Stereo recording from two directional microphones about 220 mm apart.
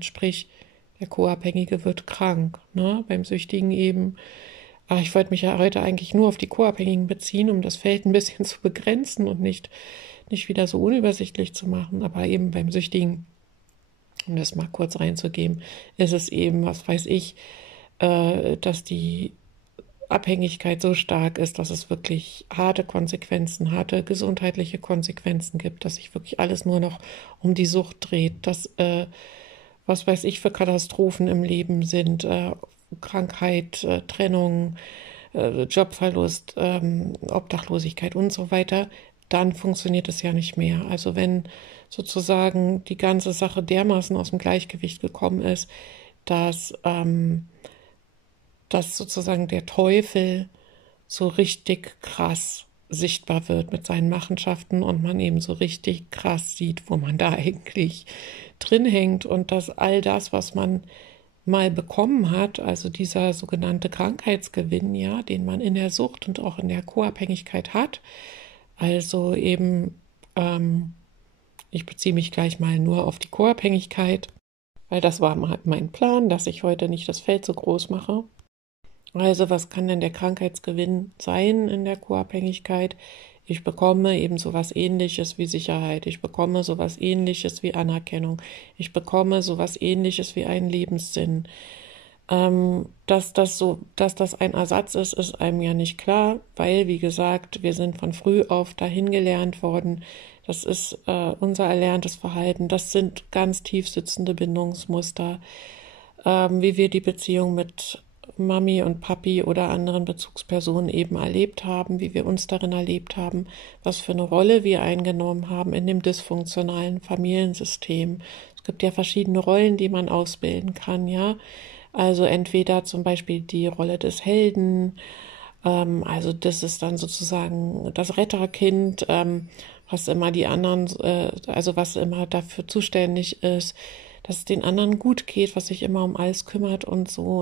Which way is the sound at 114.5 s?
40° right (ahead or behind).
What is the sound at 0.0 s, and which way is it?
Speech, 40° right (ahead or behind).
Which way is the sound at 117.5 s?
20° right (ahead or behind).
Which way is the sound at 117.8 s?
40° right (ahead or behind).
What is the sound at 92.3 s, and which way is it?
Speech, 40° right (ahead or behind).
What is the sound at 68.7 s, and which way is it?
Speech, 40° right (ahead or behind).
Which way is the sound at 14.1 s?
40° right (ahead or behind).